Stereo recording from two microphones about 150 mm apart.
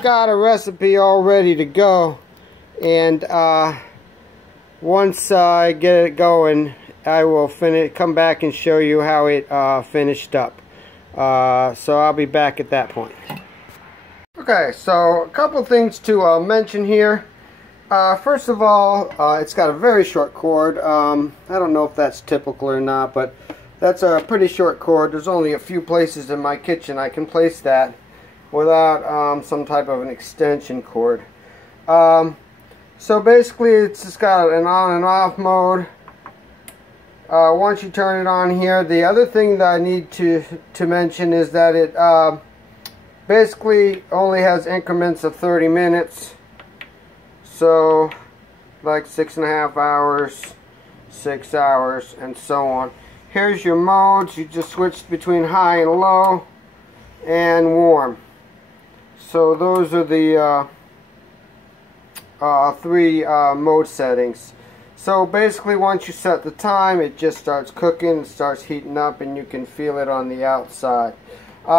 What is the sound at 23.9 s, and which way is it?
Speech, 20° left (ahead or behind).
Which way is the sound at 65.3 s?
15° left (ahead or behind).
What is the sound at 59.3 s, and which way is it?
Speech, 15° left (ahead or behind).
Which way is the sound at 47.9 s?
5° left (ahead or behind).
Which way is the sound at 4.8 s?
15° left (ahead or behind).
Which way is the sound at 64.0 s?
5° left (ahead or behind).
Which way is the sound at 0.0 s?
35° left (ahead or behind).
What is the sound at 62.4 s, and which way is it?
Speech, 10° left (ahead or behind).